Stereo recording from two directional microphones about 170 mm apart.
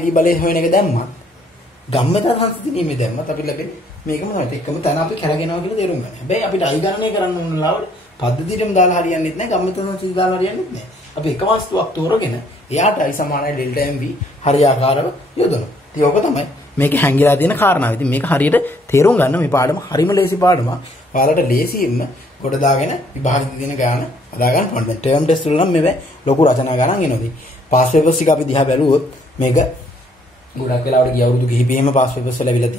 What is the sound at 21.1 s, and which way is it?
A man's voice, 60° left (ahead or behind).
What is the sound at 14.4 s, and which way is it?
Speech, 35° left (ahead or behind).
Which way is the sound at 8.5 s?
45° left (ahead or behind).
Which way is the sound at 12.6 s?
45° left (ahead or behind).